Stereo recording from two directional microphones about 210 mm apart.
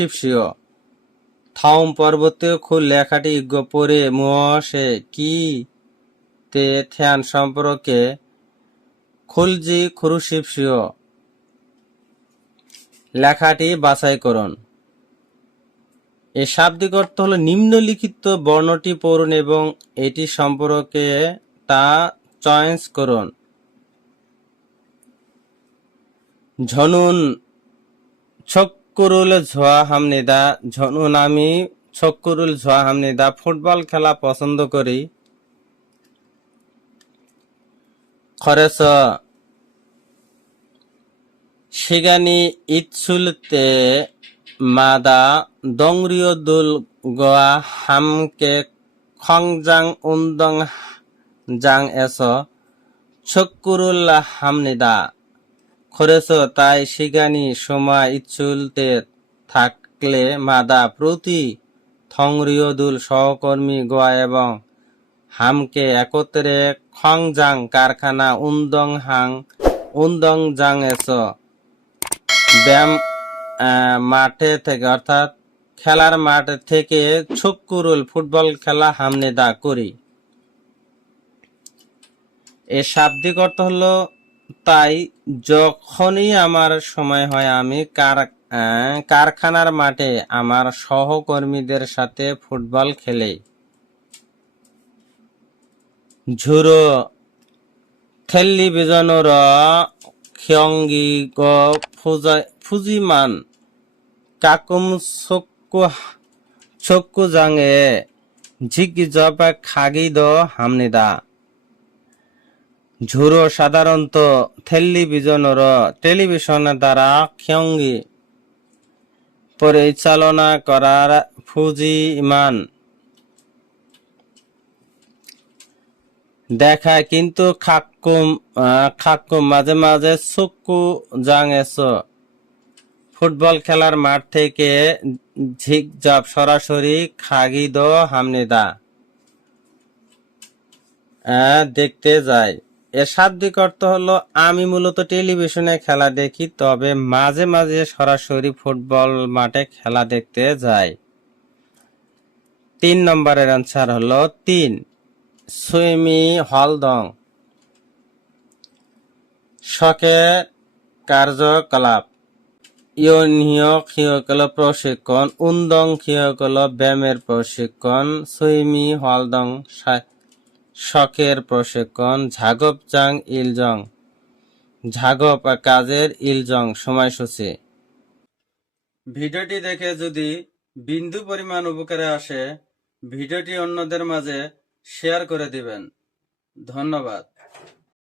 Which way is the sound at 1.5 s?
25° right (ahead or behind).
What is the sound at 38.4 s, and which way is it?
Speech, 20° right (ahead or behind).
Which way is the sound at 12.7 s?
10° right (ahead or behind).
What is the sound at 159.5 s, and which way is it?
Speech, 20° right (ahead or behind).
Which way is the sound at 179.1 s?
Centre (ahead or behind).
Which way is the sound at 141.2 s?
20° right (ahead or behind).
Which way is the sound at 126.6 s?
40° right (ahead or behind).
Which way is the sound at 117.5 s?
25° right (ahead or behind).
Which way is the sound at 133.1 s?
40° right (ahead or behind).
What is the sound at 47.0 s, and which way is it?
Speech, 25° right (ahead or behind).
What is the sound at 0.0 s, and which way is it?
Speech, 20° right (ahead or behind).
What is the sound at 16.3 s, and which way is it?
Speech, 25° right (ahead or behind).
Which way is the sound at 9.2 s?
20° right (ahead or behind).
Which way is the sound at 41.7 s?
25° right (ahead or behind).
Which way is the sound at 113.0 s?
45° right (ahead or behind).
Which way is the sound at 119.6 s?
45° right (ahead or behind).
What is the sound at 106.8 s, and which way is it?
Speech, 45° right (ahead or behind).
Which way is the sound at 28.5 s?
40° right (ahead or behind).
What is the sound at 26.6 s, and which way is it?
Speech, 25° right (ahead or behind).